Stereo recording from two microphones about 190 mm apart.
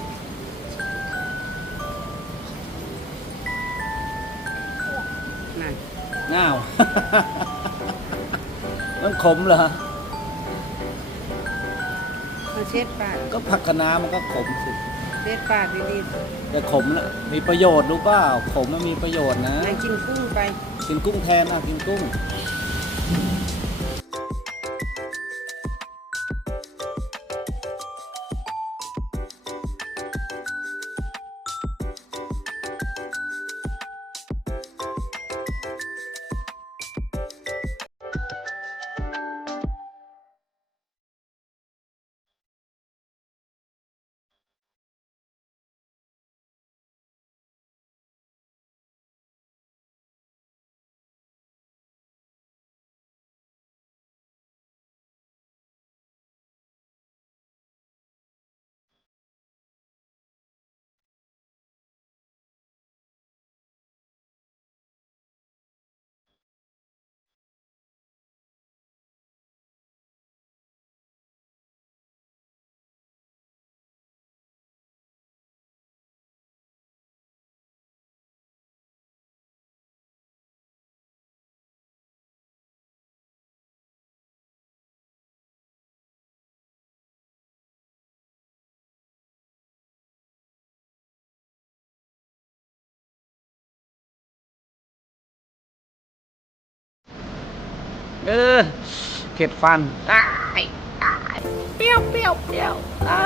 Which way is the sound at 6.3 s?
30° left (ahead or behind).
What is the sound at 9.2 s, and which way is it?
Speech, 25° left (ahead or behind).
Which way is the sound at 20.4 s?
55° right (ahead or behind).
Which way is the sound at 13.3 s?
25° left (ahead or behind).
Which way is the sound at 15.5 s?
55° right (ahead or behind).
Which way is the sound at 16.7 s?
30° left (ahead or behind).